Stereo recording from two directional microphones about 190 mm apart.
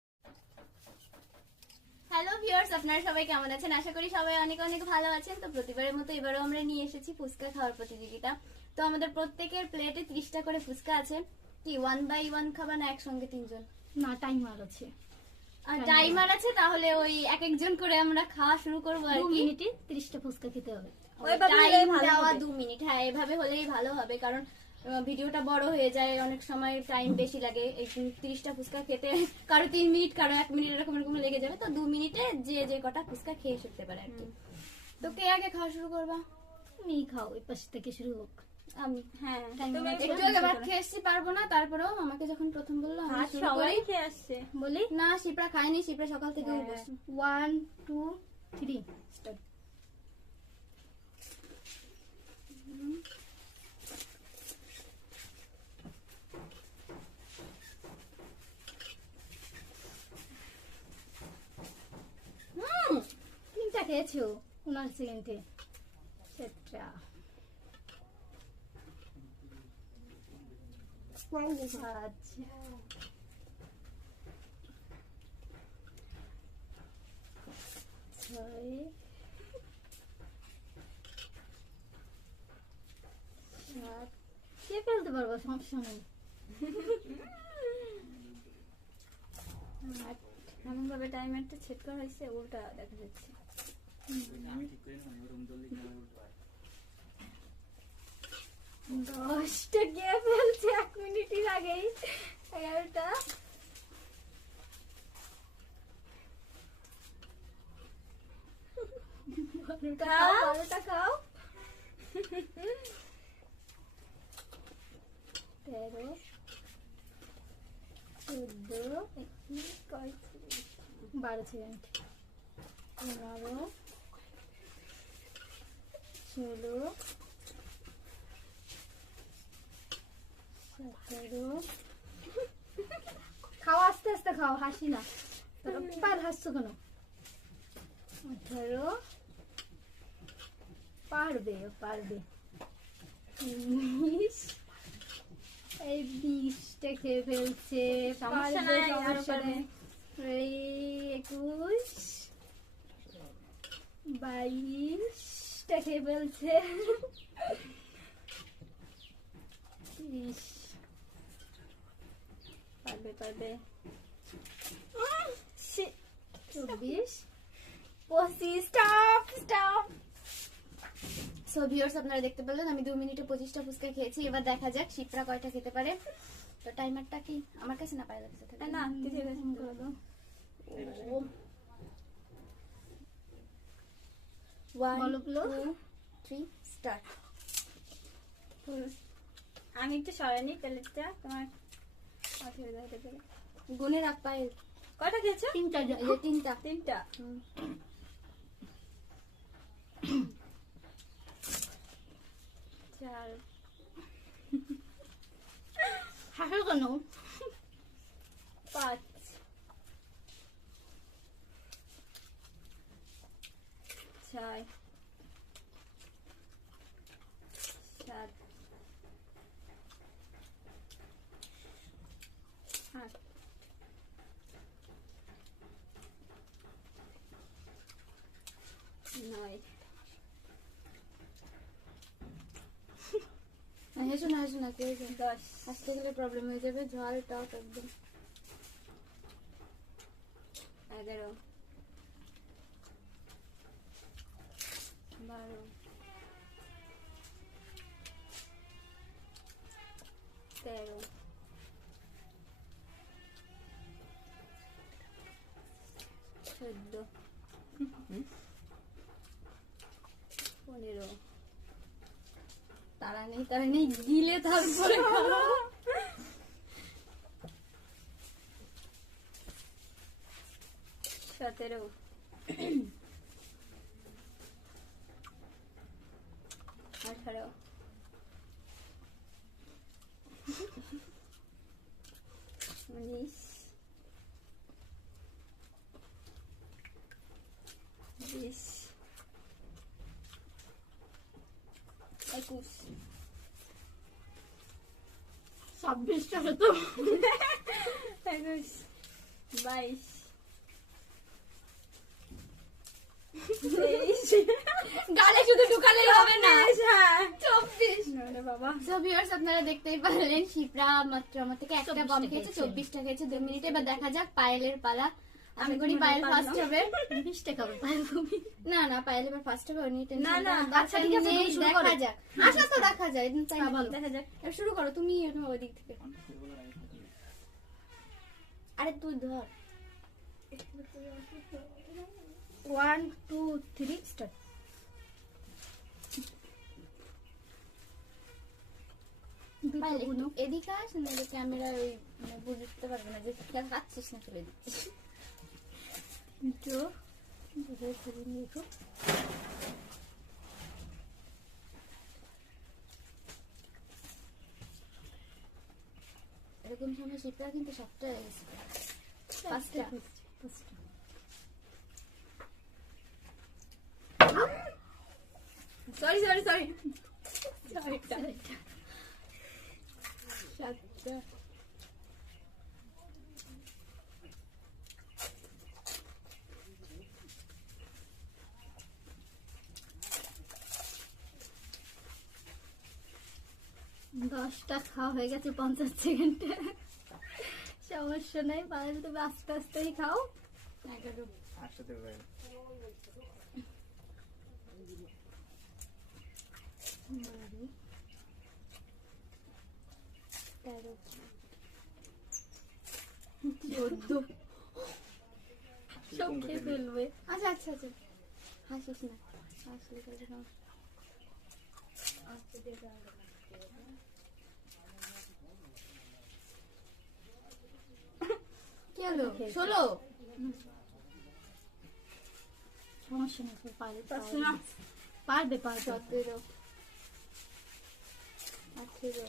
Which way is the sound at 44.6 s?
5° right (ahead or behind).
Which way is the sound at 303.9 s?
15° left (ahead or behind).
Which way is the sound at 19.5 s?
Centre (ahead or behind).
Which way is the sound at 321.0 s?
20° right (ahead or behind).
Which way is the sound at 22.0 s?
20° right (ahead or behind).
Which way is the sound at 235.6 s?
20° right (ahead or behind).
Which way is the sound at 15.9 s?
20° right (ahead or behind).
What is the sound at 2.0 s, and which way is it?
A woman's voice, 20° right (ahead or behind).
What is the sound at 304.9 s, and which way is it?
A woman's voice, 25° right (ahead or behind).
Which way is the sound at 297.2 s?
15° left (ahead or behind).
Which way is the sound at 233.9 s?
20° right (ahead or behind).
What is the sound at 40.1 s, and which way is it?
A woman's voice, 20° right (ahead or behind).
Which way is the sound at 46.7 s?
Centre (ahead or behind).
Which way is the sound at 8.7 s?
20° right (ahead or behind).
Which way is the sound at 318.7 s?
20° right (ahead or behind).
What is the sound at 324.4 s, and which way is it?
A woman's voice, 20° right (ahead or behind).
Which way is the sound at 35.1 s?
20° right (ahead or behind).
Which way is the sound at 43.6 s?
10° left (ahead or behind).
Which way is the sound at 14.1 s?
Centre (ahead or behind).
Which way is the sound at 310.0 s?
20° right (ahead or behind).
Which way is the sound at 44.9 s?
20° right (ahead or behind).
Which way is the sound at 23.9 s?
20° right (ahead or behind).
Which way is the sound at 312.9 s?
20° right (ahead or behind).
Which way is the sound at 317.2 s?
Centre (ahead or behind).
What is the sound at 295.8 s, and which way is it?
A woman's voice, centre (ahead or behind).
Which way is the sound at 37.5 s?
Centre (ahead or behind).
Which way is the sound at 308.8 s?
20° right (ahead or behind).